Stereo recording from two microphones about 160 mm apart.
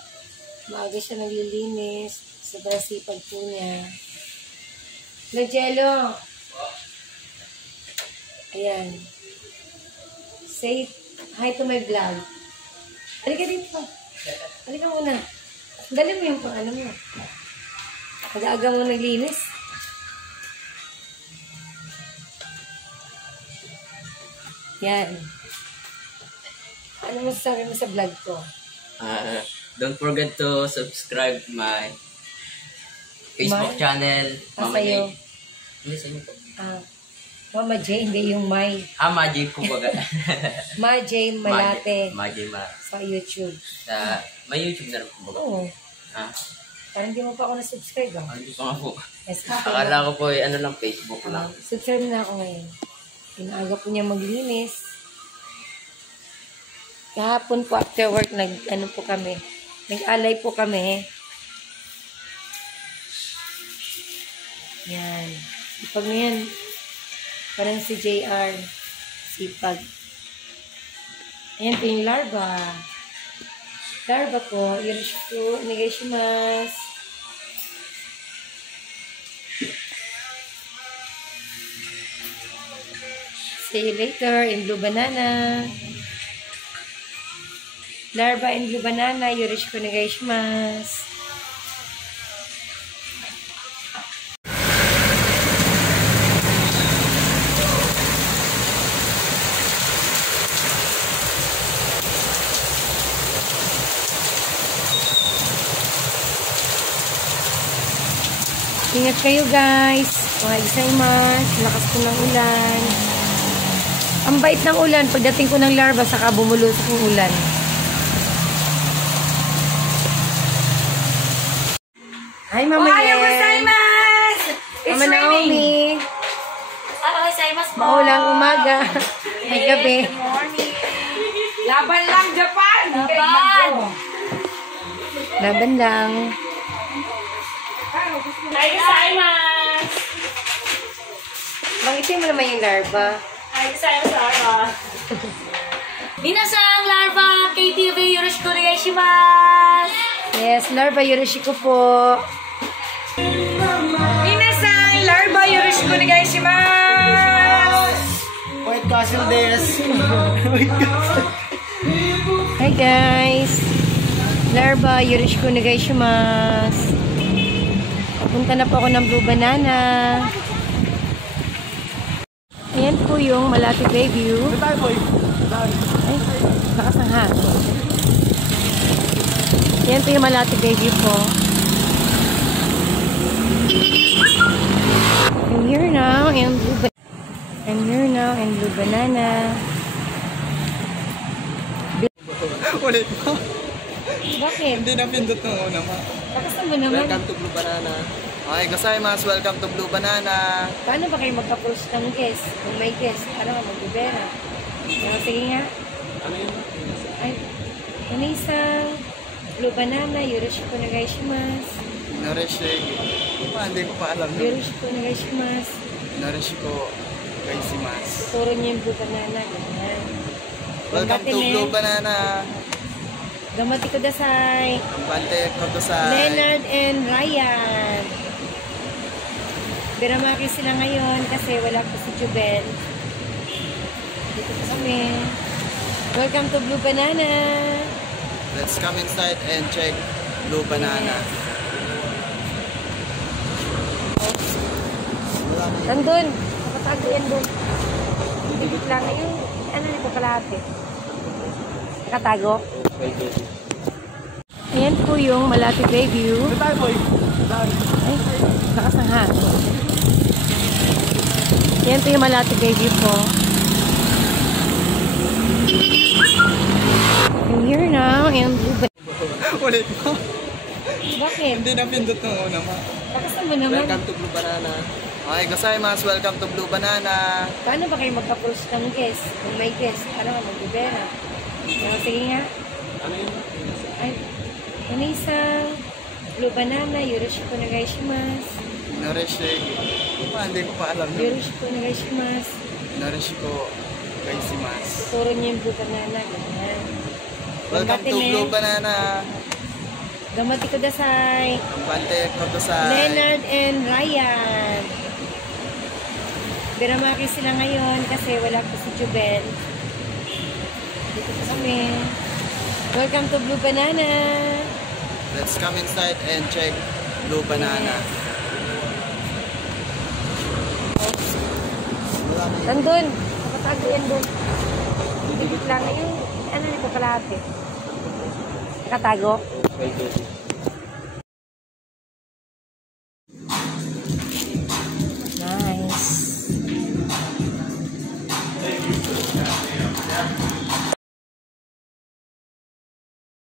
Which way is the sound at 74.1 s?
50° left (ahead or behind).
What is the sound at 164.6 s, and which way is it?
Speech, centre (ahead or behind).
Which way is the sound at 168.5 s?
Centre (ahead or behind).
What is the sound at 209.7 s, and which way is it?
Speech, 50° left (ahead or behind).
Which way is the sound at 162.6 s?
Centre (ahead or behind).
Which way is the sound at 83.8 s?
5° left (ahead or behind).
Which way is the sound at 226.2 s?
50° left (ahead or behind).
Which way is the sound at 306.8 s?
50° left (ahead or behind).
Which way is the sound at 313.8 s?
35° left (ahead or behind).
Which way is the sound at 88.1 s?
5° left (ahead or behind).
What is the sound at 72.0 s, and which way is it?
Female singing, 35° left (ahead or behind).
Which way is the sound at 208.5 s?
50° left (ahead or behind).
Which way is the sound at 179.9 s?
5° right (ahead or behind).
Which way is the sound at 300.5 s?
50° left (ahead or behind).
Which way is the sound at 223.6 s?
50° left (ahead or behind).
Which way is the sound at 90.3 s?
15° left (ahead or behind).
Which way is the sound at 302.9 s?
50° left (ahead or behind).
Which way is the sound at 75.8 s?
40° left (ahead or behind).